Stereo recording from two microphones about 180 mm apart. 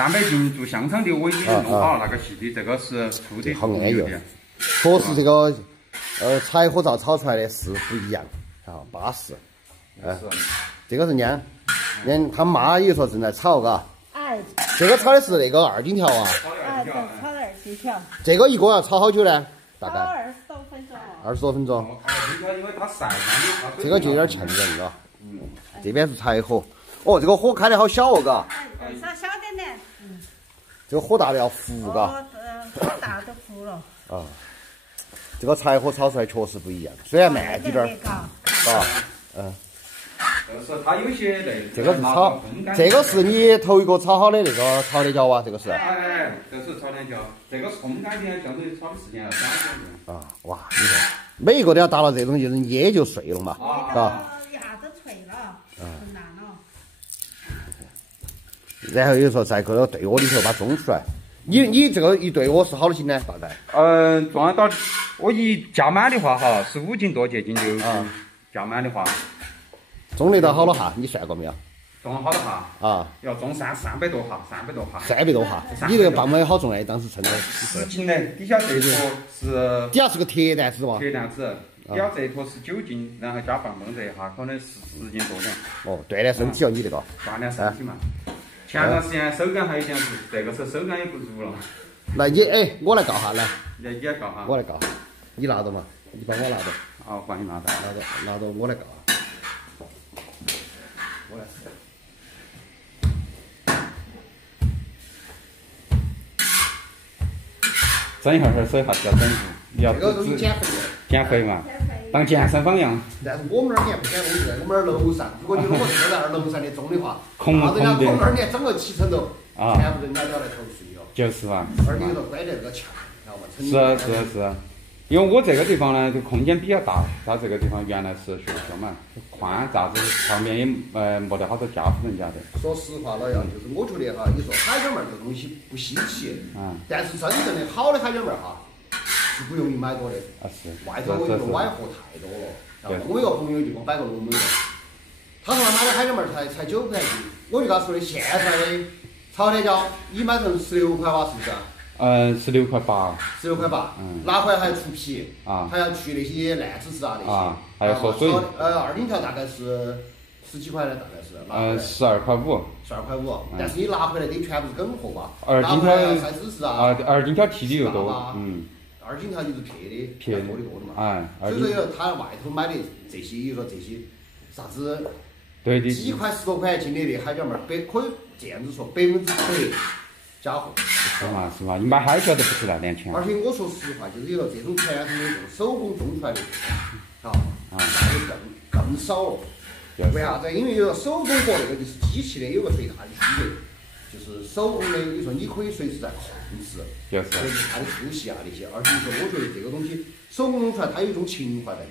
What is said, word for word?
三百斤做香肠的我已经弄好那个细的，这个是粗的，好安逸的。确实这个呃柴火灶炒出来的是不一样，啊巴适。哎，这个是娘，娘他妈也说正在炒，嘎。哎。这个炒的是那个二荆条啊。啊，对，炒的二荆条。这个一个要炒好久呢？大概。二十多分钟。二十多分钟。因为它晒上的。这个就有点呛人，嘎。嗯。这边是柴火。哦，这个火开的好小哦，嘎。哎，稍小点点。嗯。这个火大的要糊，嘎。哦，火大都糊了。啊。这个柴火炒出来确实不一样，虽然慢滴点儿，啊，嗯。就是它有些那。这个是炒，这个是你头一个炒好的那个炒的椒啊，这个是。哎，这是炒的椒，这个烘干点相对于炒的时间要短一点。啊，哇，你看，每一个都要达到这种，就是捏就碎了嘛，啊。牙都脆了，很难了。然后有时候在这个对窝里头把中出来。你你这个一对窝是好多斤呢？大概？嗯，装到我一加满的话哈，是五斤多接近六斤。加满的话，中得到好多哈？你算过没有？中了好多哈？啊，要中三三百多哈，三百多哈。三百多哈？你这个棒棒好重哎，当时称的。十斤的，底下这坨是。底下是个铁担子嘛？铁担子，底下这坨是九斤，然后加棒棒这一下可能是十斤多点。哦，锻炼身体哦，你这个。锻炼身体嘛。前段时间手感还有点不，这个时候手感也不足了。来你哎，我来告下来。你你也告哈。我来告。你拿着嘛，你帮我拿着。好，帮你拿着。拿着，拿着，我来告。我来试。整一下儿，所以还是要整住。你要这个东西减肥。减肥嘛，当健身房一样。但是我们那儿你不减东西，我们那儿楼上，如果你我住在那儿楼上的中的话，空空的。空二年整个七层楼，全部人家都要来投诉哟。就是嘛。而且都关在这个墙，知道吗？是是是，因为我这个地方呢，这空间比较大，它这个地方原来是学校嘛，宽，咋子旁边也呃没得好多家户人家的。说实话，老杨，就是我觉得哈，你说海椒面这东西不稀奇，嗯，但是真正的好的海椒面哈。是不容易买到的，啊是，外头我跟你说歪货太多了。然后我有个朋友就给我摆个龙门阵，他说他买的海椒面才才九块钱，我就跟他说的现在的炒铁椒，你买成十六块吧，是不是？嗯，十六块八。十六块八，嗯，拿回来还要除皮，啊，还要去那些烂籽籽啊那些，啊，还要缩水。呃，二荆条大概是十几块的，大概是。呃，十二块五。十二块五，但是你拿回来的全部是梗货吧？二荆条晒籽籽啊。啊，二荆条提的又多，嗯。二荆条就是撇的，撇多的多的嘛。哎，所以说有他外头买的这些，有说这些啥子，对的，几块十多块钱的那海椒面，百可以这样子说，百分之百假货。是嘛是嘛，你买海椒都不是那点钱。而且我说实话，就是有了这种传统的这种手工种出来的，好，啊，那就更更少了。为啥子？因为有了手工和那个就是机器的有个最大的区别。就是手工的，你说你可以随时在控制，就是它的粗细啊那些，而且你说我觉得这个东西手工弄出来它有一种情怀在。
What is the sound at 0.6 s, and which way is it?
A man's voice, 5° right (ahead or behind).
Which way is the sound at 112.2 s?
40° right (ahead or behind).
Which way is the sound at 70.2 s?
25° right (ahead or behind).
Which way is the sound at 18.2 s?
25° right (ahead or behind).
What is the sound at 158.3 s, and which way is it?
Speech, centre (ahead or behind).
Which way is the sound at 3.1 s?
25° right (ahead or behind).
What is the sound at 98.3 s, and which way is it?
Dishes, 65° right (ahead or behind).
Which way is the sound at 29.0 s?
Centre (ahead or behind).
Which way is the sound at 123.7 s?
40° right (ahead or behind).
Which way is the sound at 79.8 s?
40° right (ahead or behind).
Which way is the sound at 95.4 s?
70° right (ahead or behind).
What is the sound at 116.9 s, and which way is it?
Speech, 5° right (ahead or behind).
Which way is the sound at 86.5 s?
15° right (ahead or behind).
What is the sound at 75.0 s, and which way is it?
Speech, 35° right (ahead or behind).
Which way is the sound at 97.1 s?
20° right (ahead or behind).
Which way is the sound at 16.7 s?
40° right (ahead or behind).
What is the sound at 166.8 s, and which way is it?
Speech, 40° right (ahead or behind).